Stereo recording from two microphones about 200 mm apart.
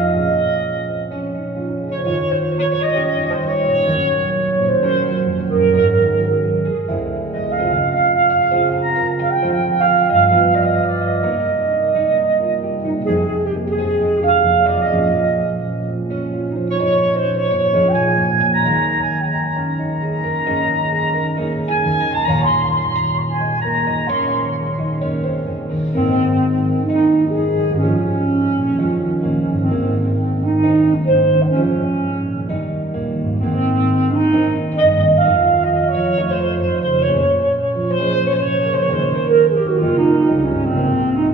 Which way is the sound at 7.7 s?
35° left (ahead or behind).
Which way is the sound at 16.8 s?
35° left (ahead or behind).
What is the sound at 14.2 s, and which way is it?
Music, 35° left (ahead or behind).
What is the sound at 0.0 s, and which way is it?
Music, 35° left (ahead or behind).